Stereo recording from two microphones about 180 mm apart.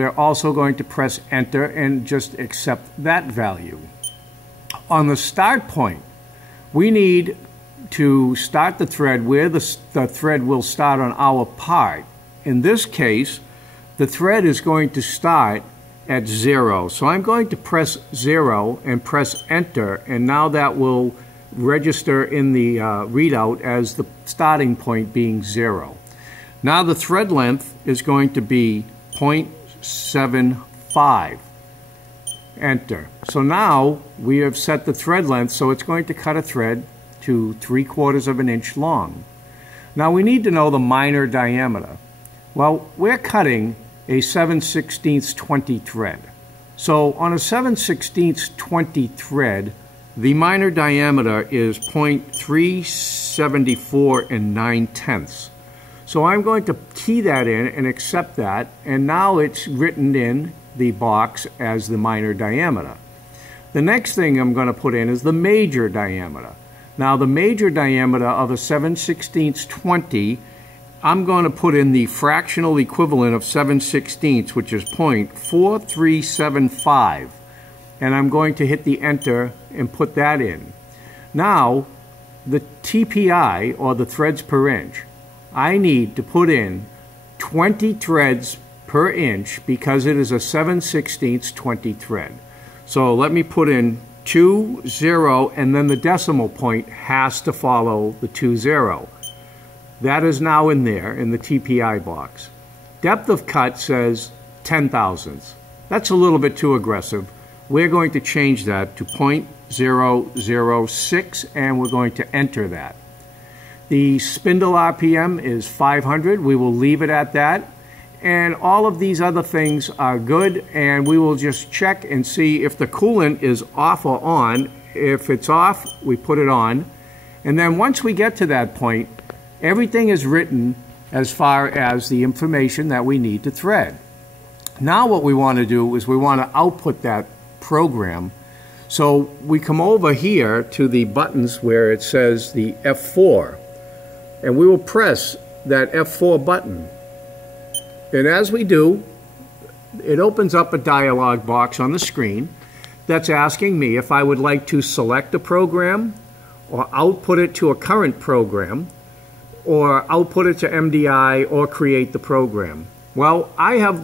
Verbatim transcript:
We're also going to press enter and just accept that value. On the start point, we need to start the thread where the, the thread will start on our part. In this case, the thread is going to start at zero. So I'm going to press zero and press enter, and now that will register in the uh, readout as the starting point being zero. Now the thread length is going to be zero point seven five. Enter. So now we have set the thread length, so it's going to cut a thread to three quarters of an inch long. Now we need to know the minor diameter. Well, we're cutting a seven sixteenths twenty thread. So on a seven sixteenths twenty thread, the minor diameter is zero point three seven four and nine tenths. So I'm going to key that in and accept that, and now it's written in the box as the minor diameter. The next thing I'm going to put in is the major diameter. Now the major diameter of a seven sixteenths twenty, I'm going to put in the fractional equivalent of seven sixteenths, which is zero point four three seven five. And I'm going to hit the enter and put that in. Now, the T P I, or the threads per inch, I need to put in twenty threads per inch because it is a seven sixteenths twenty thread. So let me put in two, zero, and then the decimal point has to follow the two, zero. That is now in there in the T P I box. Depth of cut says ten thousandths. That's a little bit too aggressive. We're going to change that to zero point zero zero six, and we're going to enter that. The spindle R P M is five hundred. We will leave it at that. And all of these other things are good, and we will just check and see if the coolant is off or on. If it's off, we put it on. And then once we get to that point, everything is written as far as the information that we need to thread. Now what we want to do is we want to output that program. So we come over here to the buttons where it says the F four, and we will press that F four button. And as we do, it opens up a dialog box on the screen that's asking me if I would like to select a program or output it to a current program or output it to M D I or create the program. Well, I have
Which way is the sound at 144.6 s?
5° left (ahead or behind).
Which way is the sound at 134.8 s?
20° left (ahead or behind).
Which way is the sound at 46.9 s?
10° right (ahead or behind).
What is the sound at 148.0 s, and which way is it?
Speech, 10° left (ahead or behind).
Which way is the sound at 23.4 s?
5° right (ahead or behind).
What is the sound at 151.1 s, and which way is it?
Speech, centre (ahead or behind).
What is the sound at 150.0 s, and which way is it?
Speech, 10° left (ahead or behind).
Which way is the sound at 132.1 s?
10° left (ahead or behind).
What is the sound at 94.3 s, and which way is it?
Speech, 5° right (ahead or behind).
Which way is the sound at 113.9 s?
10° right (ahead or behind).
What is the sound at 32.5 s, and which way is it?
Speech, 5° right (ahead or behind).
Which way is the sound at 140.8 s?
5° left (ahead or behind).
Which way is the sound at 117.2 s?
5° right (ahead or behind).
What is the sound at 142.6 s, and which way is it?
Speech, 10° left (ahead or behind).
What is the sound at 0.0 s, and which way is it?
Speech, 10° right (ahead or behind).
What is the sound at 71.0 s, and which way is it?
Speech, 10° right (ahead or behind).